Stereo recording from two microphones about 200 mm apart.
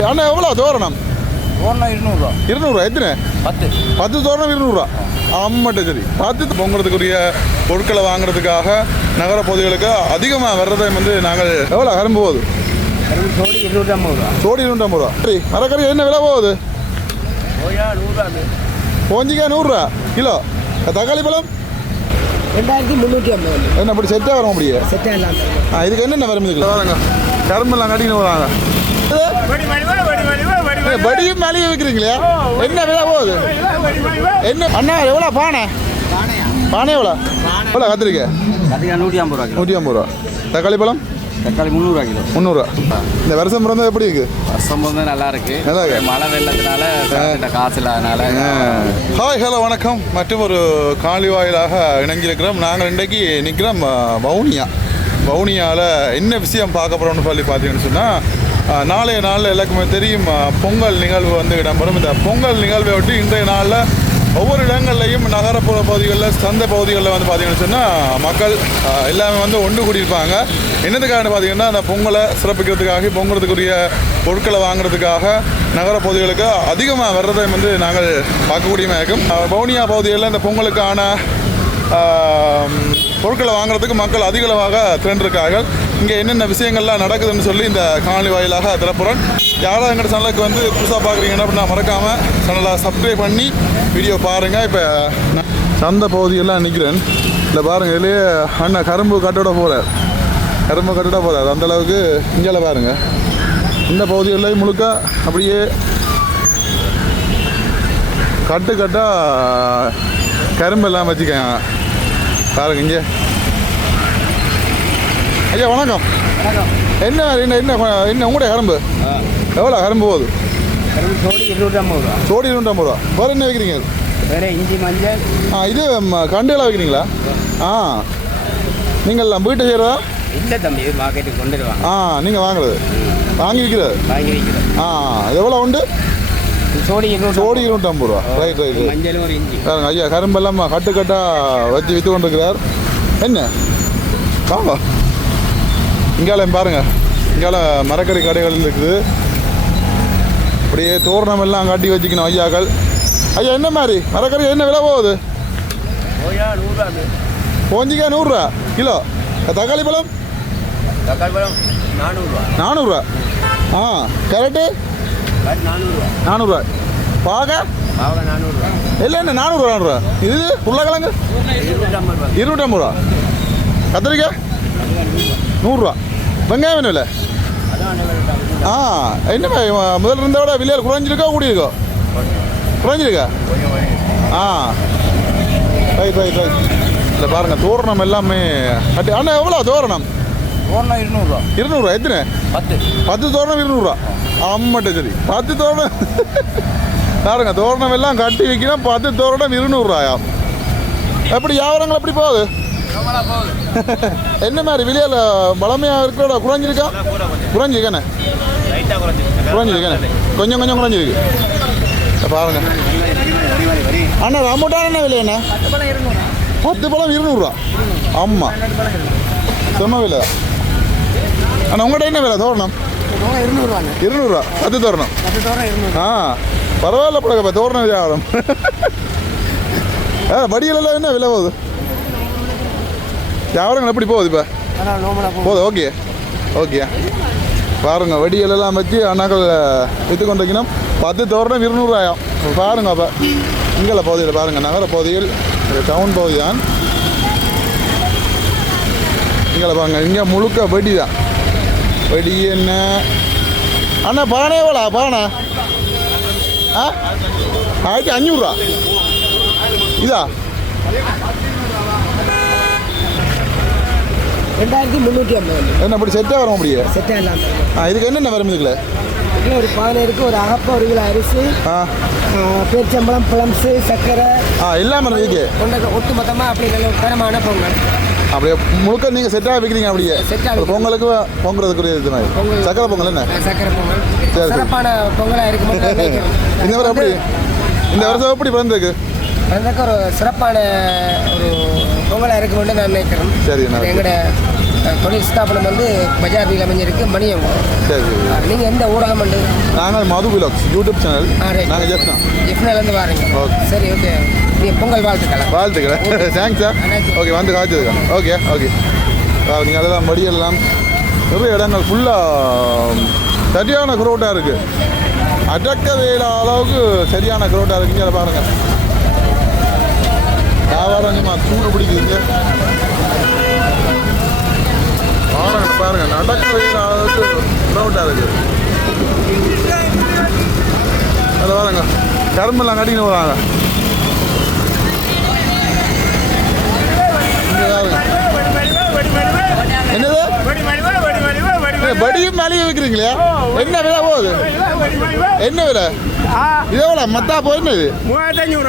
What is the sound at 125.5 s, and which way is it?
Speech, 20° right (ahead or behind).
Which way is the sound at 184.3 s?
5° right (ahead or behind).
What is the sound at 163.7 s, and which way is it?
Speech, 30° right (ahead or behind).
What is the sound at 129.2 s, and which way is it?
Speech, 10° right (ahead or behind).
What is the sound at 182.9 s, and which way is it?
Speech, 5° right (ahead or behind).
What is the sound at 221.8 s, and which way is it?
Speech, 5° right (ahead or behind).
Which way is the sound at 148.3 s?
15° right (ahead or behind).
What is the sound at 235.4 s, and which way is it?
Speech, centre (ahead or behind).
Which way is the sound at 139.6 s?
5° right (ahead or behind).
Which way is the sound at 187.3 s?
Centre (ahead or behind).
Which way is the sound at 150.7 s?
15° right (ahead or behind).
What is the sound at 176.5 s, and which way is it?
Speech, centre (ahead or behind).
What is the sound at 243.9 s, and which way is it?
A man's voice, 15° right (ahead or behind).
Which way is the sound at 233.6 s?
10° left (ahead or behind).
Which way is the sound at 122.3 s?
15° right (ahead or behind).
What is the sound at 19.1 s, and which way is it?
Speech, 20° right (ahead or behind).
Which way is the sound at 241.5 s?
Centre (ahead or behind).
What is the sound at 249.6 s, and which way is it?
A man's voice, 15° right (ahead or behind).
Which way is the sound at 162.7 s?
10° right (ahead or behind).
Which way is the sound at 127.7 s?
15° right (ahead or behind).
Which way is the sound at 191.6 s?
15° right (ahead or behind).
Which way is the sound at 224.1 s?
15° left (ahead or behind).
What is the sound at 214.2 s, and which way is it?
Speech, 15° right (ahead or behind).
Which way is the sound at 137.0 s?
15° right (ahead or behind).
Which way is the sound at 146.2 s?
Centre (ahead or behind).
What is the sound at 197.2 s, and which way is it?
Speech, centre (ahead or behind).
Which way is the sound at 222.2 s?
15° left (ahead or behind).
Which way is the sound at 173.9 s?
Centre (ahead or behind).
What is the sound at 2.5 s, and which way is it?
Speech, 10° right (ahead or behind).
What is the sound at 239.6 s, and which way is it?
A man's voice, 15° right (ahead or behind).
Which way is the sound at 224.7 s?
Centre (ahead or behind).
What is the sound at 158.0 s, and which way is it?
Speech, 15° right (ahead or behind).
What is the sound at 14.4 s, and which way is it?
Speech, 15° right (ahead or behind).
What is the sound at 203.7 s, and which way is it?
Speech, 15° right (ahead or behind).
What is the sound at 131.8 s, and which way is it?
Speech, 15° right (ahead or behind).